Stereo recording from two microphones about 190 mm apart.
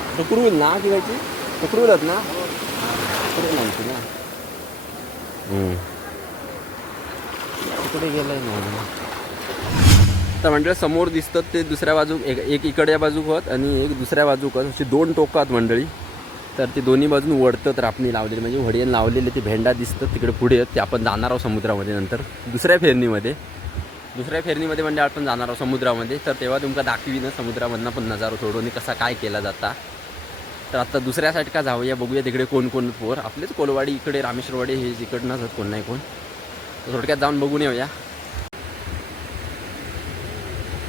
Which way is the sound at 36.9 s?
5° right (ahead or behind).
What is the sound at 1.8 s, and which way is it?
Speech, 20° right (ahead or behind).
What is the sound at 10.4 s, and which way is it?
Speech, 5° left (ahead or behind).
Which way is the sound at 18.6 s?
25° right (ahead or behind).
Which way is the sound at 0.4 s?
30° right (ahead or behind).